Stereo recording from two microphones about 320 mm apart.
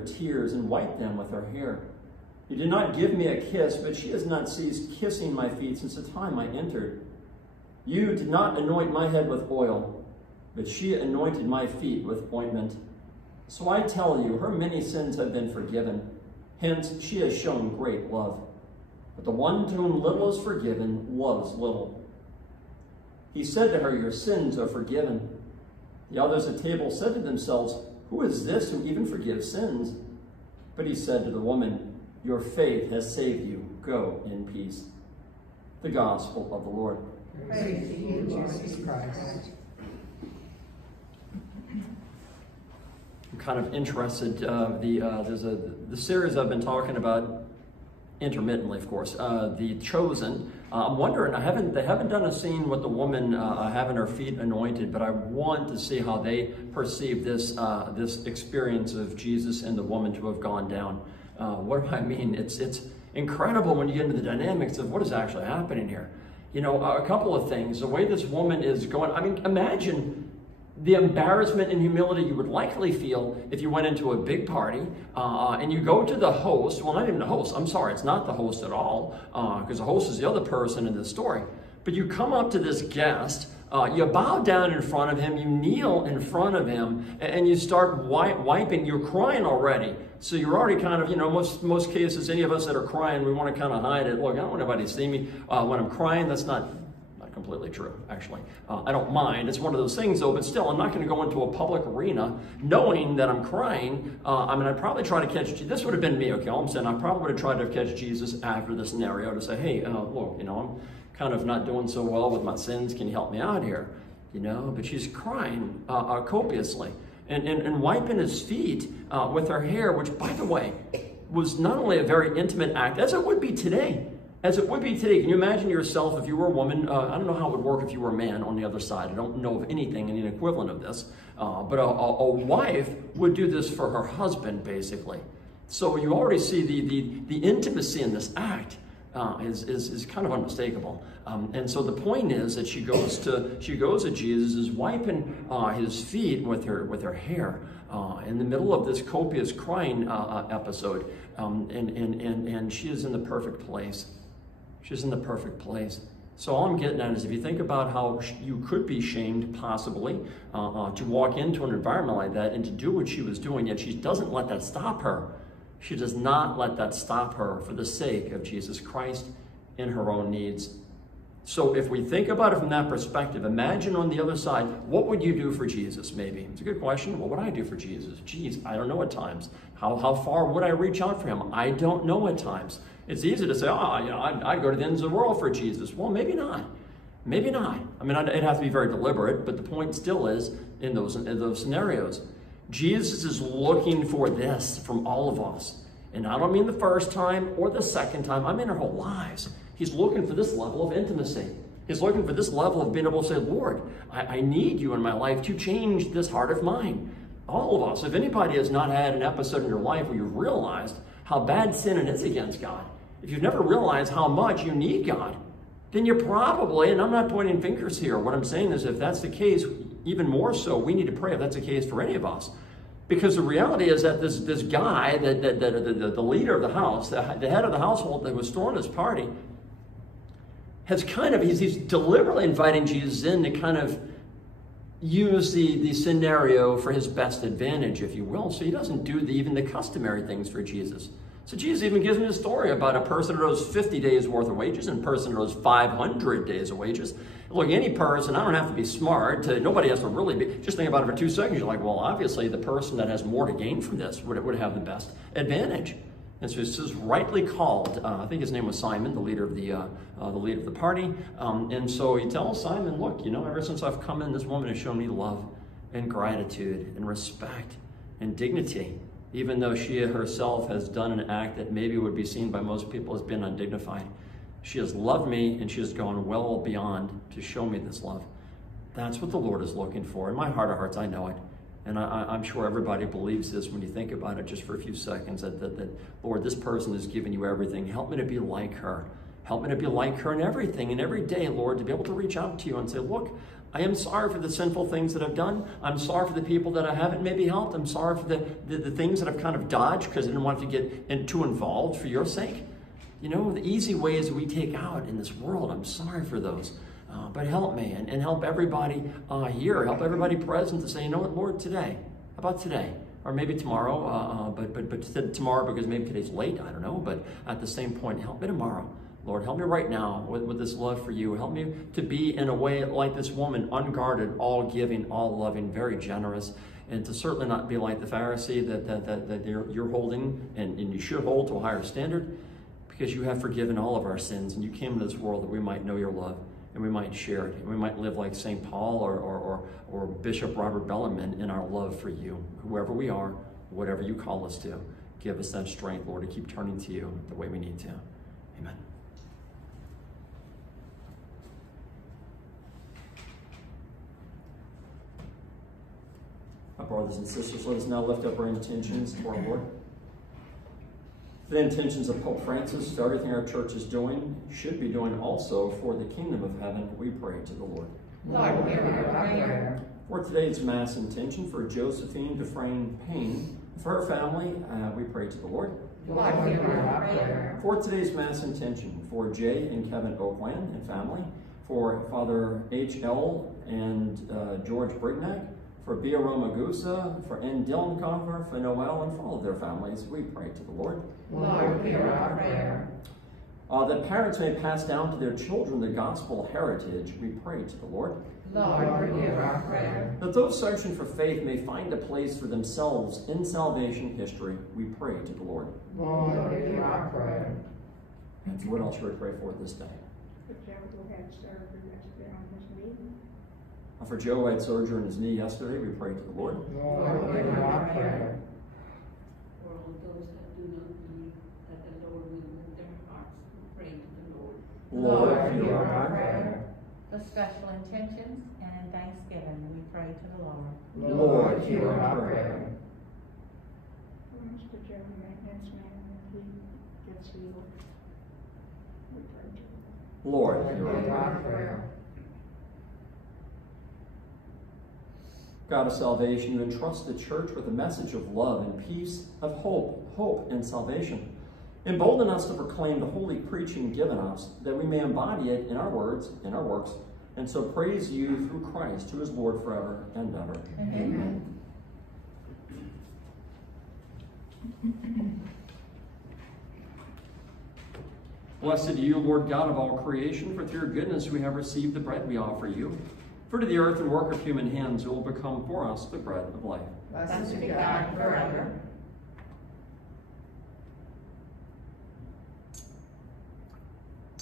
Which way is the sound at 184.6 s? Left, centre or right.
Centre.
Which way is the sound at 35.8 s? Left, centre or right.
Centre.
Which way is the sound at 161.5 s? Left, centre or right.
Centre.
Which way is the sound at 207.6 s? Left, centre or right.
Centre.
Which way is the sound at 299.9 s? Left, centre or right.
Centre.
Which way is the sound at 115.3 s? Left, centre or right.
Centre.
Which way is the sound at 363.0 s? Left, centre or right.
Centre.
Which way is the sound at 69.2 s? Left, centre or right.
Centre.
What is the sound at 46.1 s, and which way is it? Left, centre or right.
A man's voice, centre.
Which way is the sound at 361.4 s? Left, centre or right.
Centre.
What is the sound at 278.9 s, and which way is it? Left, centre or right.
Speech, centre.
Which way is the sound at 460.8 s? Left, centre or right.
Right.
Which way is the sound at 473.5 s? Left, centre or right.
Centre.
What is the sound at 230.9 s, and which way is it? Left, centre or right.
Speech, centre.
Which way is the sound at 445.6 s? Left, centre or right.
Centre.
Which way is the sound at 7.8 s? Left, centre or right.
Centre.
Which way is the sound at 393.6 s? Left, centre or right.
Centre.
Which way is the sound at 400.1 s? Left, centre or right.
Centre.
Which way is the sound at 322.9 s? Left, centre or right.
Centre.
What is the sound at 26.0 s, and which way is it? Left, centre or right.
A man's voice, centre.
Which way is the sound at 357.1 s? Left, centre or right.
Centre.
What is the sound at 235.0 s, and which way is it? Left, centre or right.
Speech, centre.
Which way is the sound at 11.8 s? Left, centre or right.
Centre.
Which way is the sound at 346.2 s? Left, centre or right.
Centre.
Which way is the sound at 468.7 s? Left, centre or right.
Centre.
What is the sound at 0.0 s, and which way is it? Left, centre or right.
A man's voice, centre.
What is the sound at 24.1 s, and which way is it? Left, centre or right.
A man's voice, centre.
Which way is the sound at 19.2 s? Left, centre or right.
Centre.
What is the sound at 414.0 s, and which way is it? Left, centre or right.
A man's voice, centre.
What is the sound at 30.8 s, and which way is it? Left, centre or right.
A man's voice, centre.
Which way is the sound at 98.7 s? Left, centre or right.
Centre.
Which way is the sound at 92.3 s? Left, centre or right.
Centre.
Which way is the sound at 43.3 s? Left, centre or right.
Centre.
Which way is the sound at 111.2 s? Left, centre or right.
Centre.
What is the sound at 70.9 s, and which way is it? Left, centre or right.
A man's voice, centre.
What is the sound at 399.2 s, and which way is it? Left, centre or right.
Speech, right.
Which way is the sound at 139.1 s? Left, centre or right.
Centre.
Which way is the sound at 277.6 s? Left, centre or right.
Centre.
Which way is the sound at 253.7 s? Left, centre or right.
Centre.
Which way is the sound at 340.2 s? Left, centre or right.
Centre.